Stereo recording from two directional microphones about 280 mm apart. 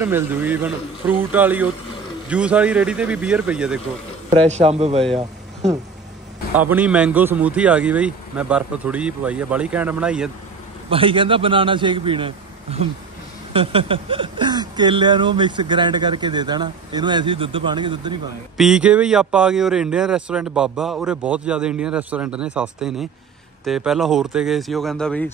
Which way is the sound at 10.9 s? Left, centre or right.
Centre.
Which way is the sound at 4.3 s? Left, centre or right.
Right.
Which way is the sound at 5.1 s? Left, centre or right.
Centre.